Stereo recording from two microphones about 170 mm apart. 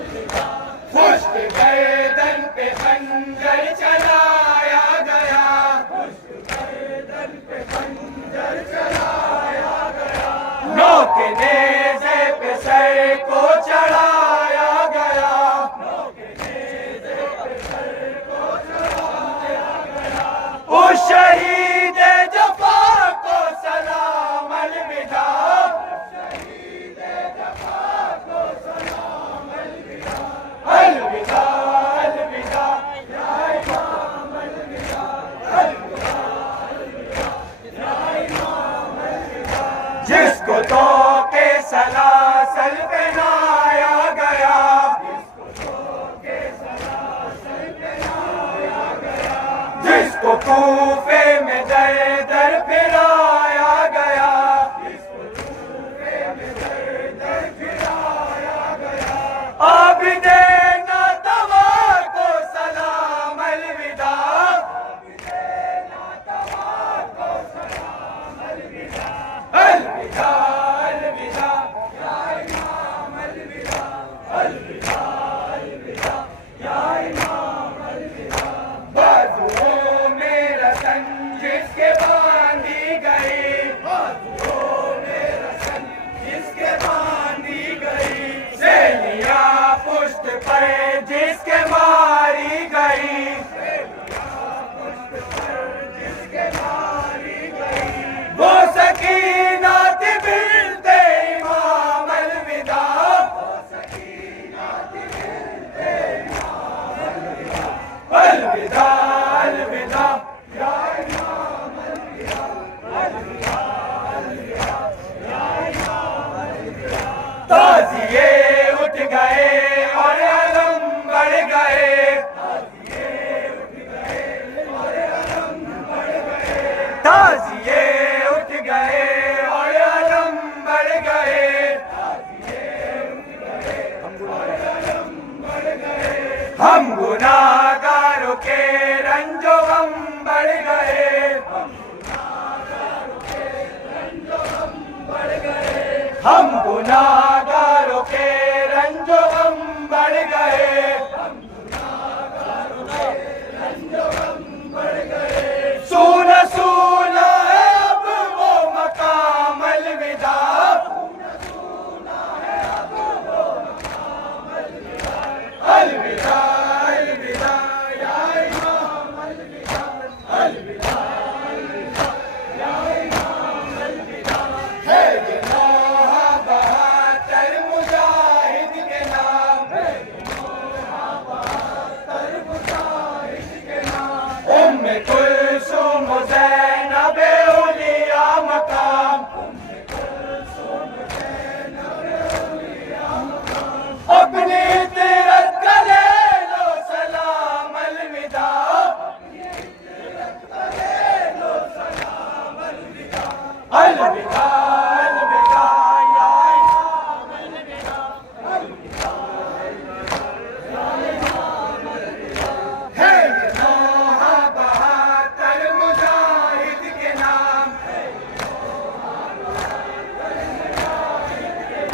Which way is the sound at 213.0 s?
75° right (ahead or behind).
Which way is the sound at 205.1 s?
10° right (ahead or behind).